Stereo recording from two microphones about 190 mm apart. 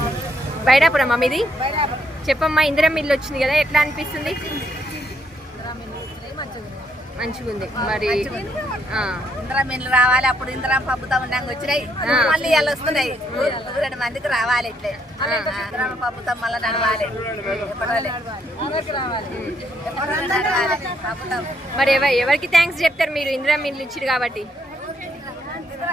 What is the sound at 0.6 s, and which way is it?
Speech, centre (ahead or behind).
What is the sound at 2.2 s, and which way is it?
Speech, centre (ahead or behind).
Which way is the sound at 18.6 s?
25° left (ahead or behind).